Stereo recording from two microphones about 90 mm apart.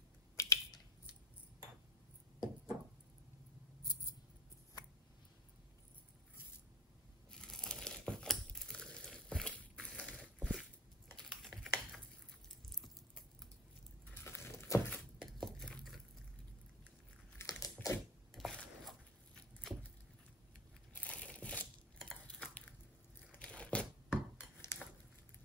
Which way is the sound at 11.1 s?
5° left (ahead or behind).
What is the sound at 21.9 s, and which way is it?
Stir, centre (ahead or behind).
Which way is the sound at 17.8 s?
40° left (ahead or behind).